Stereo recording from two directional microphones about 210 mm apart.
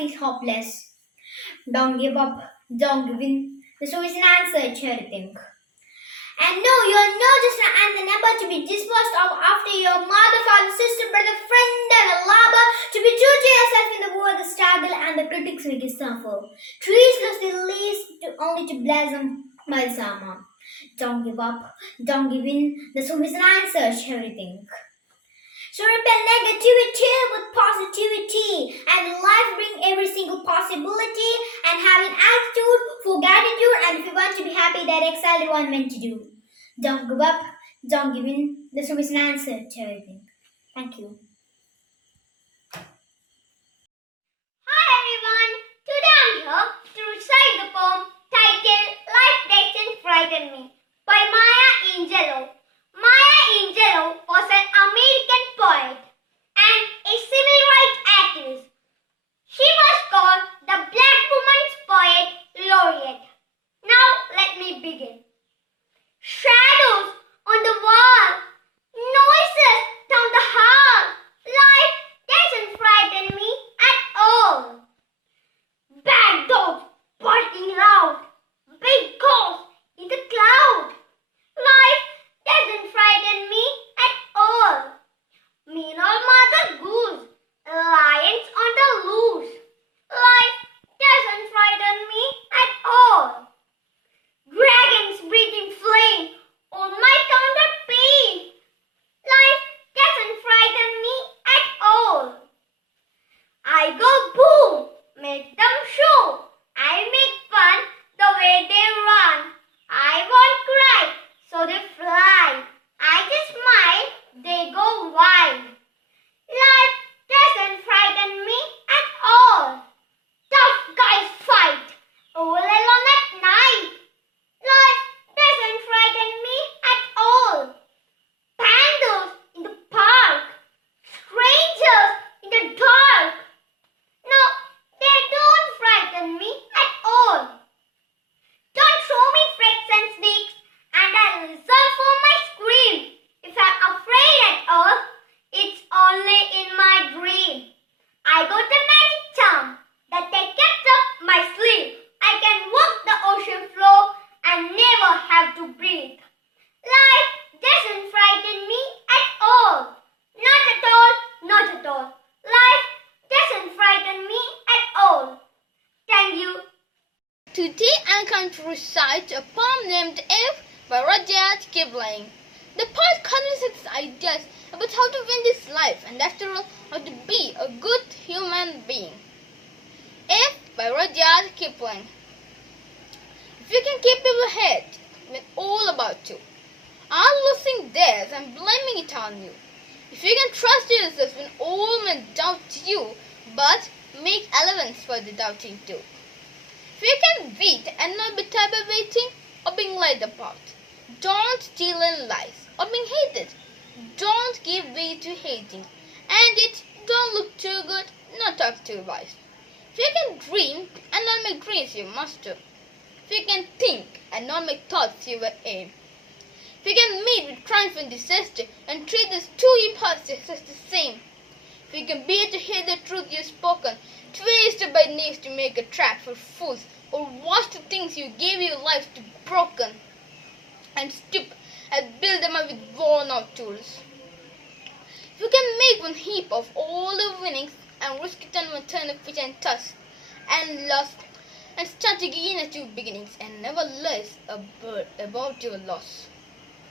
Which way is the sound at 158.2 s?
10° left (ahead or behind).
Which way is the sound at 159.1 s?
10° left (ahead or behind).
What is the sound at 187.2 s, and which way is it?
A woman's voice, 25° right (ahead or behind).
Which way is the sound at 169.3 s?
25° right (ahead or behind).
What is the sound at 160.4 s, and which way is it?
Child singing, 10° left (ahead or behind).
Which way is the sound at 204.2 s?
Centre (ahead or behind).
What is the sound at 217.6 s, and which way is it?
A woman's voice, 25° right (ahead or behind).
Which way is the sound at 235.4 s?
Centre (ahead or behind).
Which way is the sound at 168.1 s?
5° right (ahead or behind).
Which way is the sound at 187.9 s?
5° right (ahead or behind).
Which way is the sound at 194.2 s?
Centre (ahead or behind).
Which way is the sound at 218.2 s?
Centre (ahead or behind).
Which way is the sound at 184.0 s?
5° right (ahead or behind).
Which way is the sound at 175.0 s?
Centre (ahead or behind).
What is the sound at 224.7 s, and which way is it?
A woman's voice, centre (ahead or behind).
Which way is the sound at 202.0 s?
Centre (ahead or behind).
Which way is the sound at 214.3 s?
Centre (ahead or behind).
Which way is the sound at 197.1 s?
5° right (ahead or behind).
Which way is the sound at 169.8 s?
5° right (ahead or behind).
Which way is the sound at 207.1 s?
5° right (ahead or behind).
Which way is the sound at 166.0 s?
10° left (ahead or behind).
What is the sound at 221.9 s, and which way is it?
A woman's voice, 5° right (ahead or behind).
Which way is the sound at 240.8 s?
Centre (ahead or behind).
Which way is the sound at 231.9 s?
Centre (ahead or behind).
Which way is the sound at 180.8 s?
Centre (ahead or behind).